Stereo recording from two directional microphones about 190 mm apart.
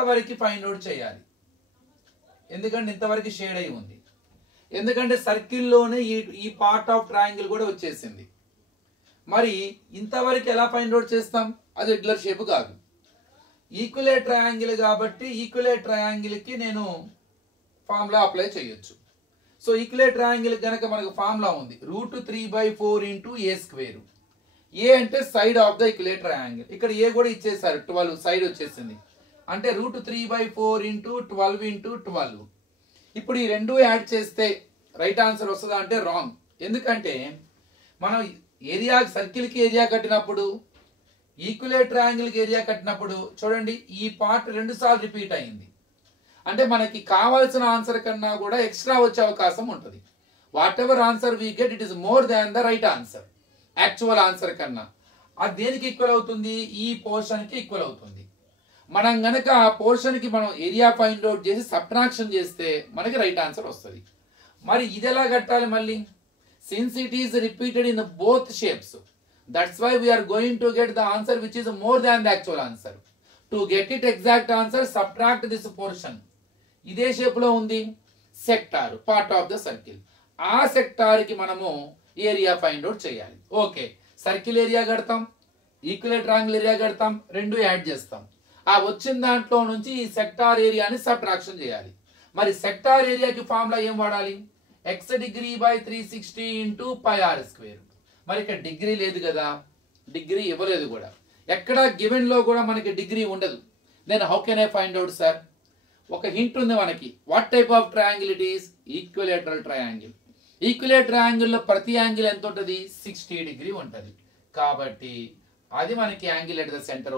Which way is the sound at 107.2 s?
25° left (ahead or behind).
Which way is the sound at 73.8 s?
25° left (ahead or behind).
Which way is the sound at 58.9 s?
25° left (ahead or behind).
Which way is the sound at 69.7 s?
20° left (ahead or behind).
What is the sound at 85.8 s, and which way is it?
A woman's voice, 20° left (ahead or behind).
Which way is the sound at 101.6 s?
20° left (ahead or behind).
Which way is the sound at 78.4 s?
25° left (ahead or behind).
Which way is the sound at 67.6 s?
25° left (ahead or behind).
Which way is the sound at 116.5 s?
15° left (ahead or behind).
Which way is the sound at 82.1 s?
20° left (ahead or behind).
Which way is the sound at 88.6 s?
20° left (ahead or behind).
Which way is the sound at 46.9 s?
15° left (ahead or behind).